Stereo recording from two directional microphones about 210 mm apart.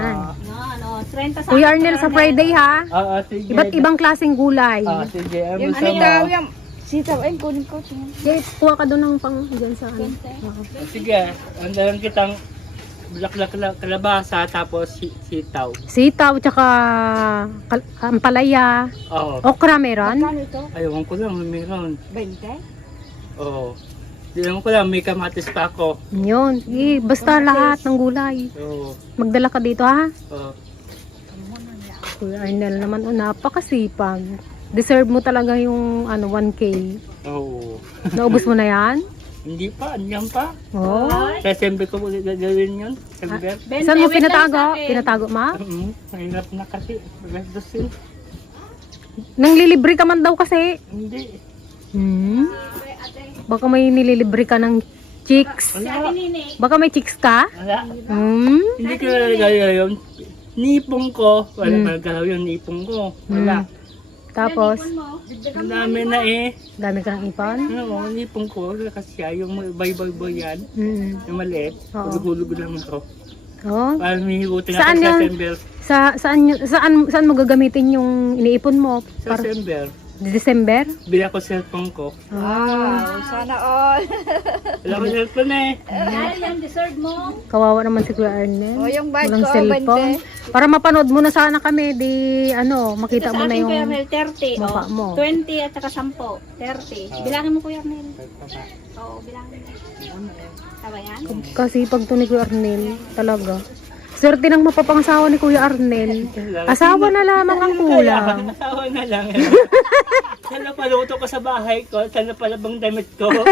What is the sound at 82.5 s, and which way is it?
Speech, 35° right (ahead or behind).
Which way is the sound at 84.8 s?
Centre (ahead or behind).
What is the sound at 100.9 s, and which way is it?
Speech, centre (ahead or behind).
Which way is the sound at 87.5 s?
Centre (ahead or behind).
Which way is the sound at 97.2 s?
Centre (ahead or behind).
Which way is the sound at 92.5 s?
20° right (ahead or behind).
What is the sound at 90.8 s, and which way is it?
Speech, 5° right (ahead or behind).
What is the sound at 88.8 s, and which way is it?
Speech, 45° right (ahead or behind).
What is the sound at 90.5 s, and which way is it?
Speech, centre (ahead or behind).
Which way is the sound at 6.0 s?
45° right (ahead or behind).